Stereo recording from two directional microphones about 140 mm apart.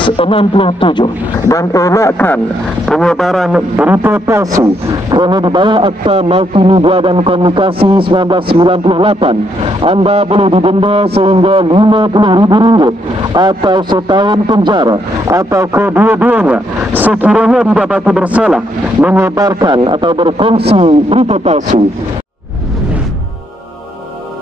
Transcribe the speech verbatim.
enam puluh tujuh dan elakkan penyebaran berita palsu kerana di bawah Akta Multimedia dan Komunikasi seribu sembilan ratus sembilan puluh lapan anda boleh didenda sehingga lima puluh ribu ringgit atau setahun penjara atau kedua-duanya sekiranya didapati bersalah menyebarkan atau berkongsi berita palsu.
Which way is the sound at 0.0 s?
40° left (ahead or behind).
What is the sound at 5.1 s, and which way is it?
A man's voice, 30° right (ahead or behind).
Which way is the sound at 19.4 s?
25° right (ahead or behind).